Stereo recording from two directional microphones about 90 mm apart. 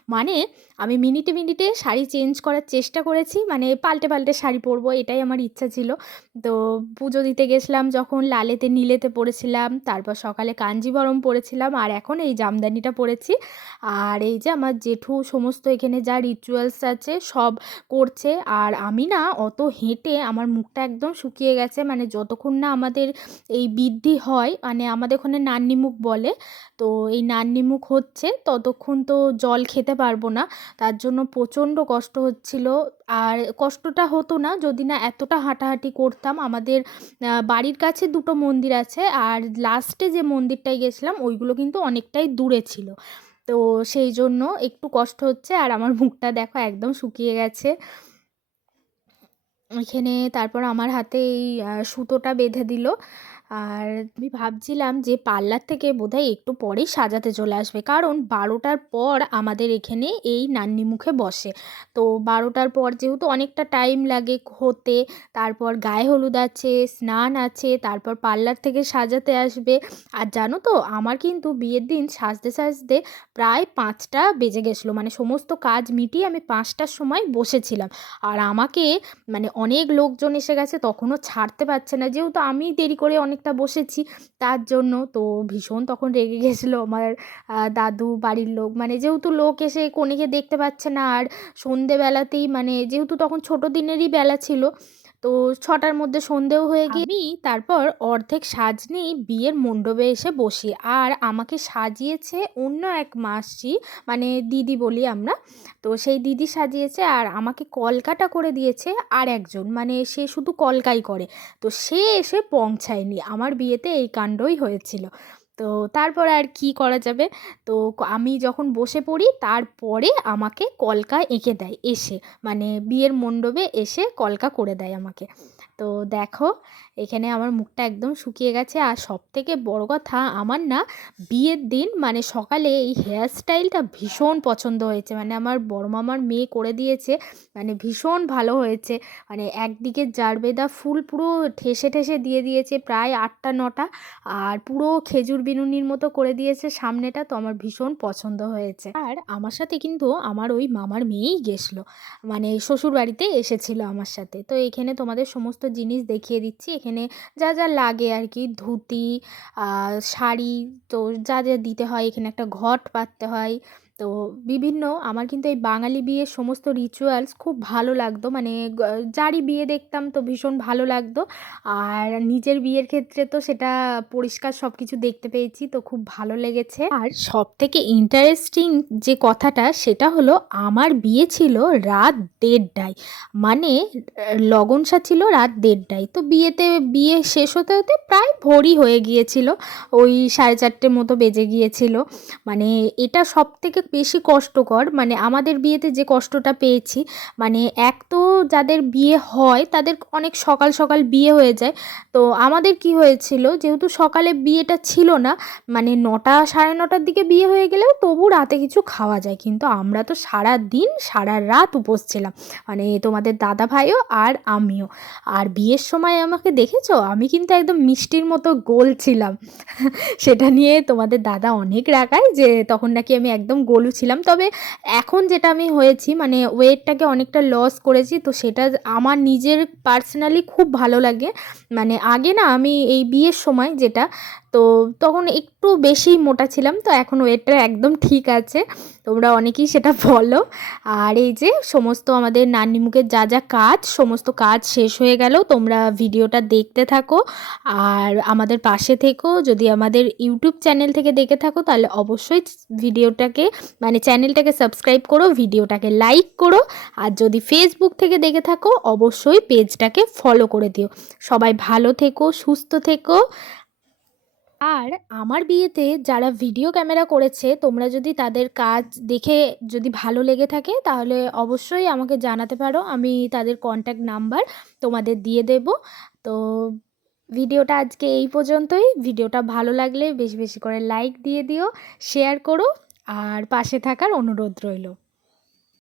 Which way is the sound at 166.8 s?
35° right (ahead or behind).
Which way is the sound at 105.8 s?
25° right (ahead or behind).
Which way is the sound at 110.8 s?
50° right (ahead or behind).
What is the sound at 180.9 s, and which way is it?
Speech, 50° right (ahead or behind).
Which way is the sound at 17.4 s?
55° right (ahead or behind).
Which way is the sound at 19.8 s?
45° right (ahead or behind).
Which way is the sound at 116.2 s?
65° right (ahead or behind).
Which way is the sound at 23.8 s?
45° right (ahead or behind).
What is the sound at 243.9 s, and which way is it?
Speech, 35° right (ahead or behind).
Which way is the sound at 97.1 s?
70° right (ahead or behind).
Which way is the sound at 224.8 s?
55° right (ahead or behind).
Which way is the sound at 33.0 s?
55° right (ahead or behind).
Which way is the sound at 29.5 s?
55° right (ahead or behind).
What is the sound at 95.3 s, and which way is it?
Speech, 35° right (ahead or behind).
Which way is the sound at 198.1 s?
30° right (ahead or behind).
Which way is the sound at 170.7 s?
35° right (ahead or behind).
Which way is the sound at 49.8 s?
45° right (ahead or behind).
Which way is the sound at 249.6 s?
90° right.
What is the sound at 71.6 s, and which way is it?
A woman's voice, 40° right (ahead or behind).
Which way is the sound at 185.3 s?
50° right (ahead or behind).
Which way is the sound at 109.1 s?
45° right (ahead or behind).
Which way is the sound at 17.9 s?
35° right (ahead or behind).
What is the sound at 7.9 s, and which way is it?
Speech, 35° right (ahead or behind).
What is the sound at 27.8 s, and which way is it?
Speech, 45° right (ahead or behind).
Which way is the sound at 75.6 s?
55° right (ahead or behind).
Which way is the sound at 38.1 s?
35° right (ahead or behind).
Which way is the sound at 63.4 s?
45° right (ahead or behind).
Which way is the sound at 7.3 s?
55° right (ahead or behind).